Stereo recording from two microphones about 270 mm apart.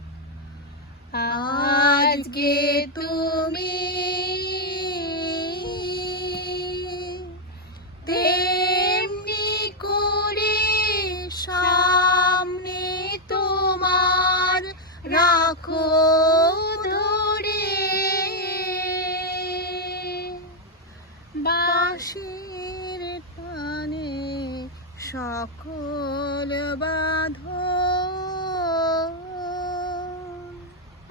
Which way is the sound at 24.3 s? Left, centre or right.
Centre.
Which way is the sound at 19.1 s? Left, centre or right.
Left.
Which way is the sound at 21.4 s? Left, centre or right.
Left.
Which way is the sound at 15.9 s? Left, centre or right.
Centre.